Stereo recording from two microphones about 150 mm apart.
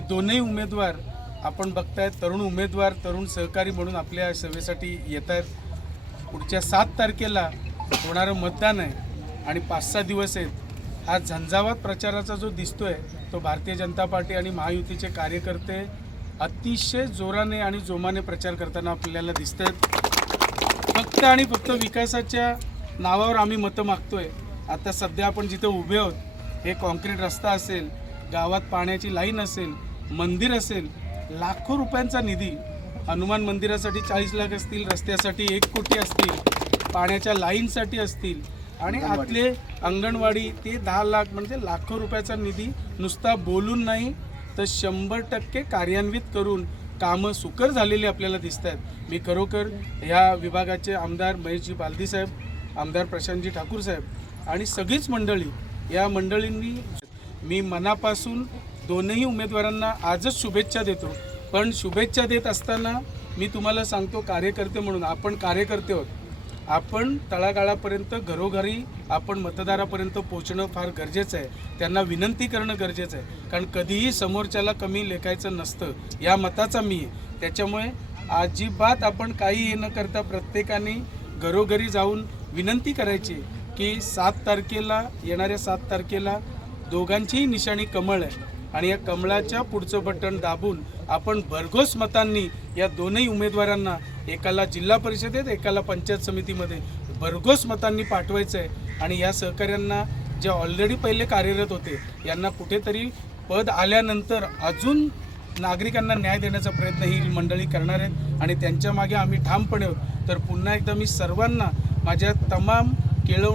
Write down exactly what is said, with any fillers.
दोन्ही उमेदवार आपण बघतायत, तरुण उमेदवार तरुण सहकारी म्हणून आपल्या सेवेसाठी येत आहेत। पुढच्या सात तारखेला होणारं मतदान आहे आणि पाच सहा दिवस आहेत। हा झंझावात प्रचाराचा जो दिसतोय तो भारतीय जनता पार्टी आणि महायुतीचे कार्यकर्ते अतिशय जोराने आणि जोमाने प्रचार करताना आपल्याला दिसत आहेत। फक्त आणि फक्त विकासाच्या नावावर आम्ही मतं मागतोय। आता सध्या आपण जिथे उभे आहोत हे कॉन्क्रीट रस्ता असेल, गावात पाण्याची लाईन असेल, मंदिर असेल, लाखो रुपयांचा निधी, हनुमान मंदिरासाठी चाळीस लाख असतील, रस्त्यासाठी एक कोटी असतील, पाण्याच्या लाईनसाठी असतील आणि आतले अंगणवाडी ते दहा लाख म्हणजे लाखो रुपयाचा निधी नुसता बोलून नाही तर शंभर टक्के कार्यान्वित करून कामं सुकर झालेली आपल्याला दिसत आहेत। मी खरोखर ह्या विभागाचे आमदार महेशजी बालदी साहेब, आमदार प्रशांतजी ठाकूर साहेब आणि सगळीच मंडळी या मंडळींनी मी मनापासून दोनही उमेदवारांना आजच शुभेच्छा देतो। पण शुभेच्छा देत असताना मी तुम्हाला सांगतो कार्यकर्ते म्हणून आपण कार्यकर्ते आहोत, आपण तळागाळापर्यंत घरोघरी आपण मतदारापर्यंत पोहोचणं फार गरजेचं आहे, त्यांना विनंती करणं गरजेचं आहे, कारण कधीही समोरच्याला कमी लेखायचं नसतं या मताचा मी आहे। त्याच्यामुळे अजिबात आपण काही हे न करता प्रत्येकाने घरोघरी जाऊन विनंती करायची की सात तारखेला येणाऱ्या सात तारखेला दोघांचीही निशाणी कमळ आहे आणि या कमळाच्या पुढचं बटन दाबून आपण भरघोस मतांनी या दोनही उमेदवारांना, एकाला जिल्हा परिषदेत एकाला पंचायत समितीमध्ये भरघोस मतांनी पाठवायचं आहे। आणि या सहकाऱ्यांना जे ऑलरेडी पहिले कार्यरत होते यांना कुठेतरी पद आल्यानंतर अजून नागरिकांना न्याय देण्याचा प्रयत्न ही मंडळी करणार आहेत आणि त्यांच्या मागे आम्ही ठामपणे आहोत। तर पुन्हा एकदा मी सर्वांना माझ्या तमाम केळव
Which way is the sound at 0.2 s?
5° right (ahead or behind).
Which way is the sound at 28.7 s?
Centre (ahead or behind).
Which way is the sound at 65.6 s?
10° left (ahead or behind).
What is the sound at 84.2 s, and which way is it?
Speech, 5° left (ahead or behind).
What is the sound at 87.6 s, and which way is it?
Speech, 5° left (ahead or behind).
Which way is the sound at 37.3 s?
5° left (ahead or behind).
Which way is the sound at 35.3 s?
40° left (ahead or behind).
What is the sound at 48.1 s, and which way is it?
A man's voice, 35° left (ahead or behind).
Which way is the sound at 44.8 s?
Centre (ahead or behind).